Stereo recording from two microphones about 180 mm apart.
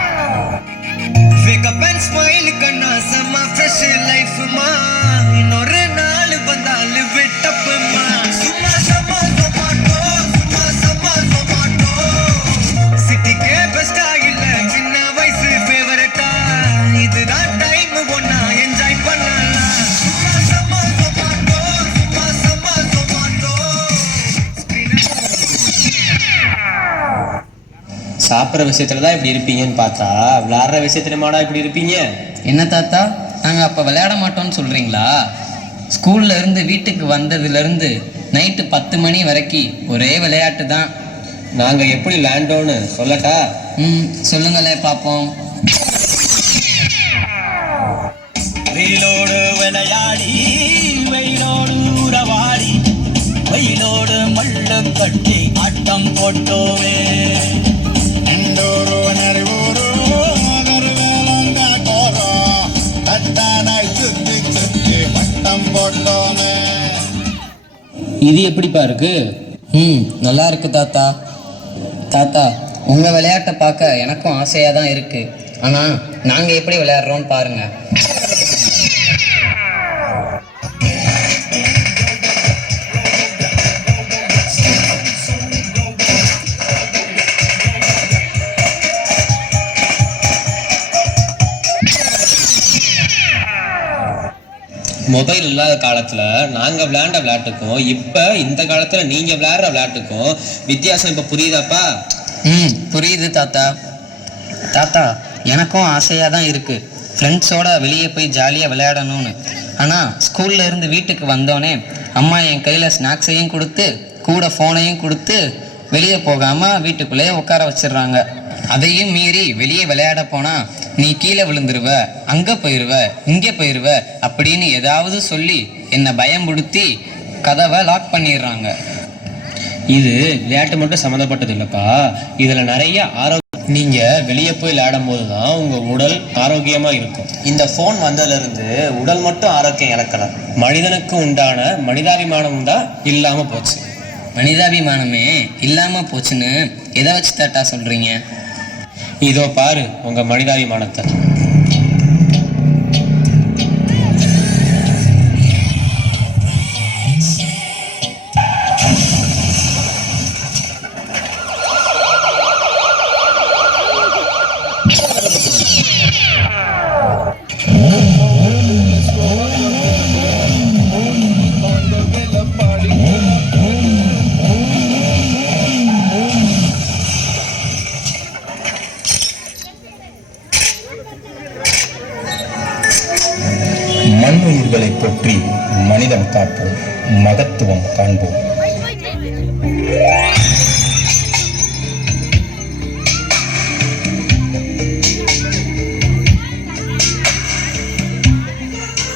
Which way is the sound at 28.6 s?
55° right (ahead or behind).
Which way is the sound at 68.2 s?
35° right (ahead or behind).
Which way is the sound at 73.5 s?
60° right (ahead or behind).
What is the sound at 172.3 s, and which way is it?
Vehicle, 35° right (ahead or behind).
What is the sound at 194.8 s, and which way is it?
Music, 60° right (ahead or behind).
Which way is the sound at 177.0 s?
35° right (ahead or behind).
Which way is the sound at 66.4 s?
30° right (ahead or behind).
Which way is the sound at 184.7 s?
85° right.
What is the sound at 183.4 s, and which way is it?
Music, 80° right.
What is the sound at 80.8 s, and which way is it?
Music, 70° right (ahead or behind).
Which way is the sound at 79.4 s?
60° right (ahead or behind).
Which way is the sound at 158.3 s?
35° right (ahead or behind).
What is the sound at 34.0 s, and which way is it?
A man's voice, 65° right (ahead or behind).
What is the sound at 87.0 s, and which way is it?
Music, 60° right (ahead or behind).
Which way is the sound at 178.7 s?
45° right (ahead or behind).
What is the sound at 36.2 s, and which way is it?
A man's voice, 60° right (ahead or behind).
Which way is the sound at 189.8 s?
65° right (ahead or behind).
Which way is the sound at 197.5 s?
60° right (ahead or behind).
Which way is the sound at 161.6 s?
30° right (ahead or behind).